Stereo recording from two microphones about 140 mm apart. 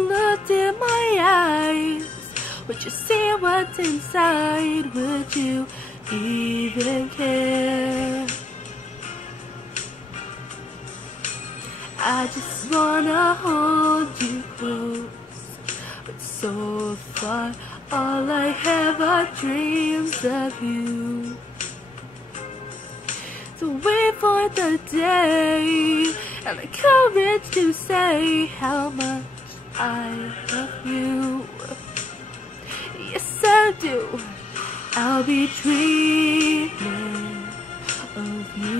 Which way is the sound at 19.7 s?
10° left (ahead or behind).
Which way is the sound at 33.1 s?
10° left (ahead or behind).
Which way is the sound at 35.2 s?
65° left (ahead or behind).